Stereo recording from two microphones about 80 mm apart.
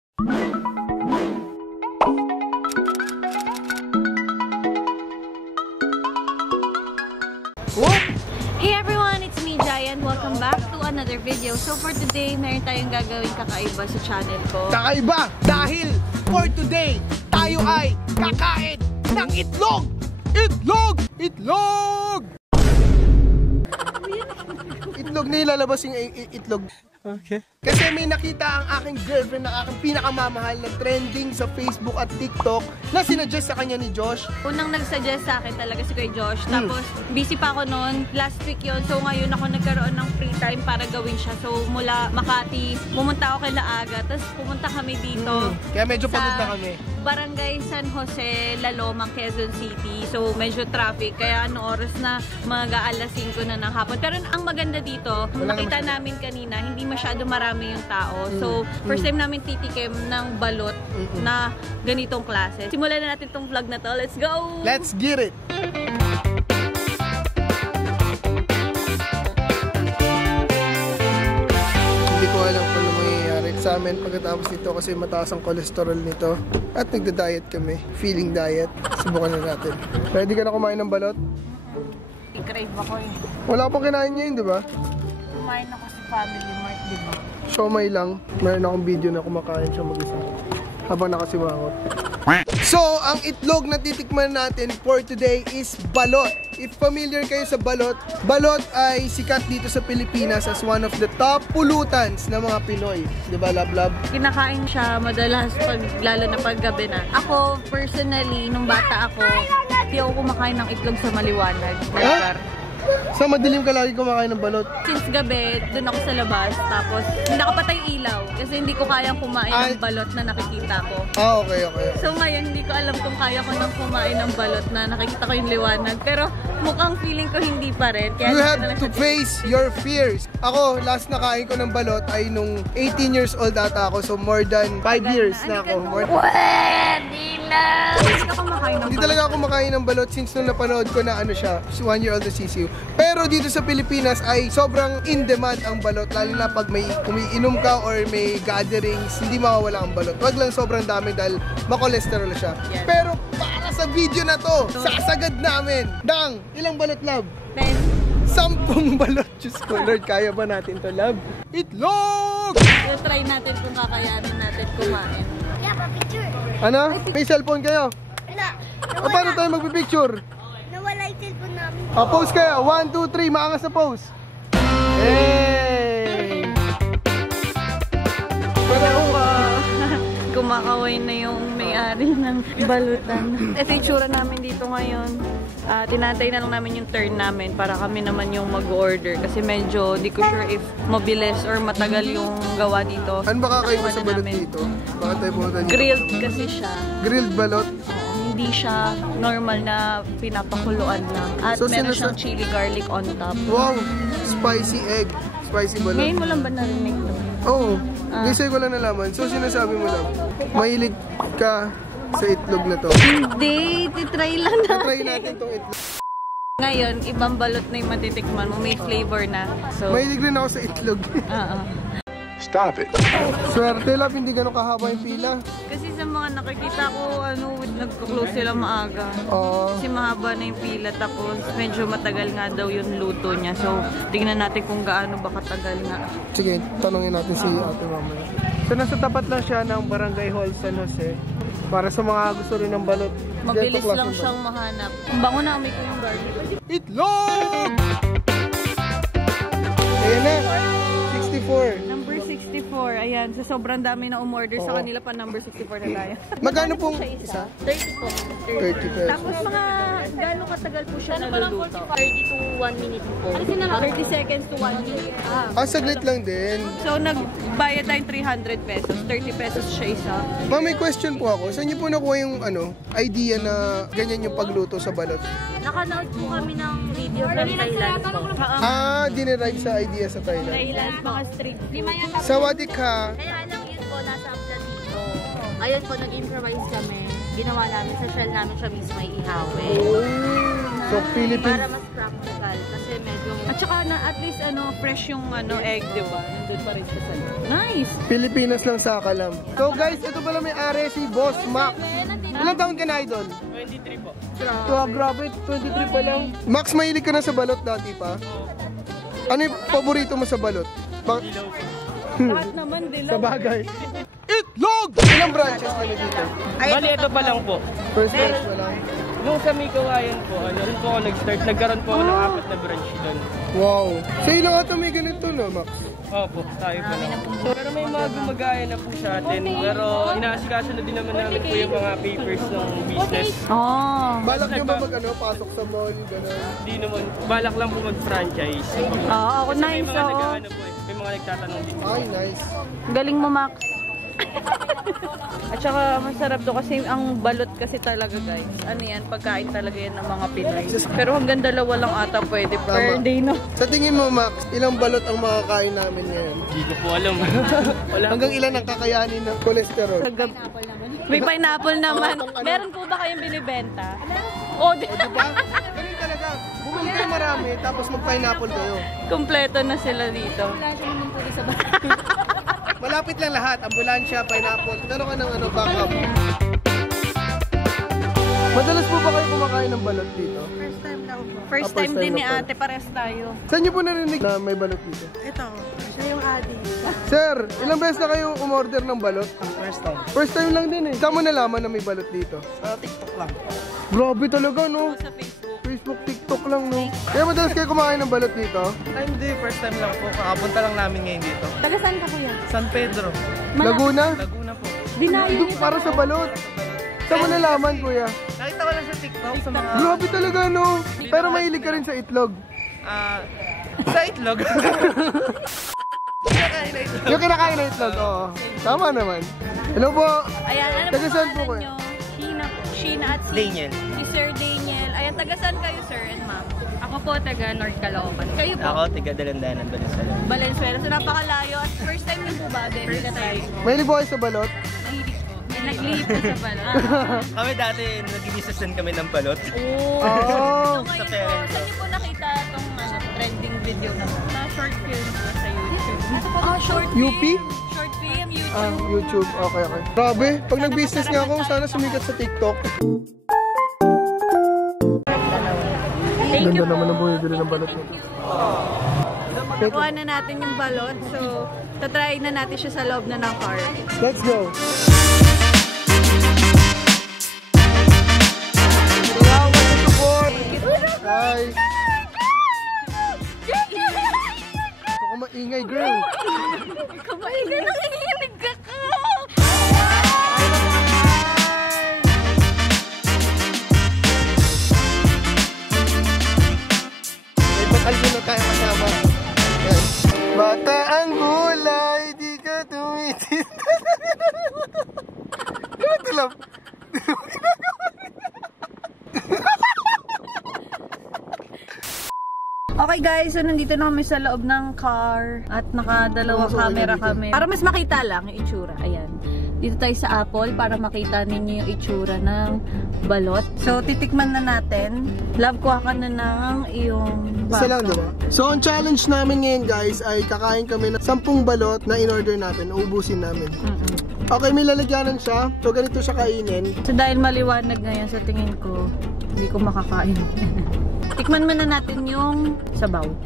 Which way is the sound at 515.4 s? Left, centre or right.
Right.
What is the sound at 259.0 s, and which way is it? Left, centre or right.
Speech, left.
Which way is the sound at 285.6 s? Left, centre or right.
Right.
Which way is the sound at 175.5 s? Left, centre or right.
Right.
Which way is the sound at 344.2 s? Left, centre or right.
Right.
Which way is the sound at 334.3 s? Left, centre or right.
Right.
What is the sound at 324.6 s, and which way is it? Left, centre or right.
Speech, right.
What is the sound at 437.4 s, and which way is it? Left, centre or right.
Speech, centre.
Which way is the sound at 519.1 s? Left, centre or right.
Right.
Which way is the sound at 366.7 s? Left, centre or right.
Right.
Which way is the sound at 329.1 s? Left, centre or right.
Left.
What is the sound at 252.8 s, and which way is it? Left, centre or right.
A woman's voice, right.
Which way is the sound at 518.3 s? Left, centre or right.
Centre.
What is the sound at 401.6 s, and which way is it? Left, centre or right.
Speech, right.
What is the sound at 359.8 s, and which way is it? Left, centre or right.
Speech, right.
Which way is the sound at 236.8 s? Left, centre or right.
Right.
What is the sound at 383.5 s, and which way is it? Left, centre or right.
Music, centre.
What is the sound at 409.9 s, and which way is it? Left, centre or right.
Speech, centre.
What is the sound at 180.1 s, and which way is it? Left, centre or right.
Music, centre.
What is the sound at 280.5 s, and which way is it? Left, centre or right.
Speech, left.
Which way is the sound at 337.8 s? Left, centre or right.
Centre.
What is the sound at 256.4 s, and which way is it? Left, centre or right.
Speech, centre.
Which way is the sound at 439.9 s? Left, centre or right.
Centre.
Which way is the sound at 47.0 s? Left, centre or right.
Centre.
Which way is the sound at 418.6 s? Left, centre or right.
Centre.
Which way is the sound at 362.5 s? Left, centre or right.
Centre.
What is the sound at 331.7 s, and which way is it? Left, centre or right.
Speech, centre.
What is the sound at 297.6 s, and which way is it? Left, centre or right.
Speech, left.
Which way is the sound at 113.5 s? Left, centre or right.
Centre.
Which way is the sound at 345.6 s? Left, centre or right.
Centre.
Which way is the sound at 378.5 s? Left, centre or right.
Centre.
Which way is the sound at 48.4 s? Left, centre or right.
Centre.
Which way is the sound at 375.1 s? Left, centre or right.
Centre.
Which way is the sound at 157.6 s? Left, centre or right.
Centre.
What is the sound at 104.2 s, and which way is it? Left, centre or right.
Speech, right.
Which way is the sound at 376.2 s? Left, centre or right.
Centre.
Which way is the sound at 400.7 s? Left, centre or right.
Centre.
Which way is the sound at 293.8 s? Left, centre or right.
Left.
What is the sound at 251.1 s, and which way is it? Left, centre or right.
Music, centre.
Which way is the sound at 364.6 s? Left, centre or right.
Centre.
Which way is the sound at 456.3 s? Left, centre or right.
Right.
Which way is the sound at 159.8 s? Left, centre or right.
Centre.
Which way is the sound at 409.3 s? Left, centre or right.
Right.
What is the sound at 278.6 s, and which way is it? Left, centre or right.
Speech, centre.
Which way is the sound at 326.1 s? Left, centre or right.
Left.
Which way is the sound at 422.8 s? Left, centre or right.
Left.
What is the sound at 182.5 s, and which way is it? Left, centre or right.
A woman's voice, right.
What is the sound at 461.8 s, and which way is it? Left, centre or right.
Speech, centre.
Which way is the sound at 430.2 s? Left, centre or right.
Left.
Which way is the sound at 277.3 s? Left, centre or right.
Left.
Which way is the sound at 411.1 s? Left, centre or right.
Right.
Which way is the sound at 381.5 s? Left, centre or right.
Centre.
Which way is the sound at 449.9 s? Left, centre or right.
Centre.